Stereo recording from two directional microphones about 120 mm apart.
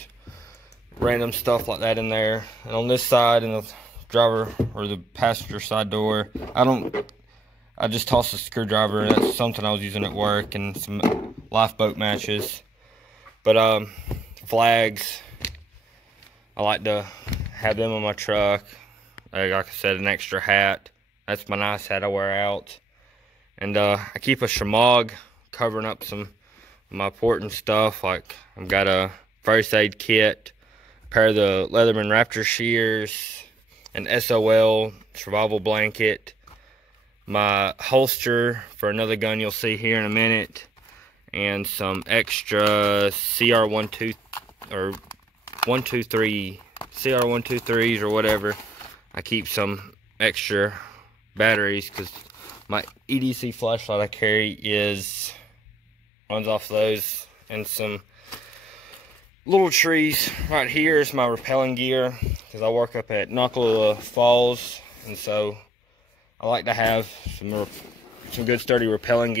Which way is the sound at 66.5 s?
40° left (ahead or behind).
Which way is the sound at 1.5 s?
20° left (ahead or behind).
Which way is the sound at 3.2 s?
15° left (ahead or behind).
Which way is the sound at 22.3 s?
45° left (ahead or behind).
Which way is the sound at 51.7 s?
35° left (ahead or behind).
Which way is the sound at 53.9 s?
40° left (ahead or behind).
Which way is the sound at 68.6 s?
50° left (ahead or behind).